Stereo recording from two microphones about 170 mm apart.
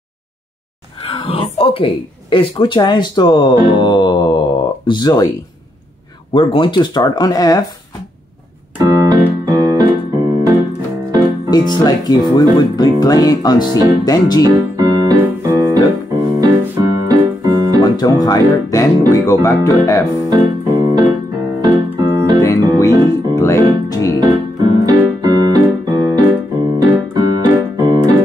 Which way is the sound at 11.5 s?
25° left (ahead or behind).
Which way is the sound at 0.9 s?
35° left (ahead or behind).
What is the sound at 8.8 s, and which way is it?
Keyboard, 25° right (ahead or behind).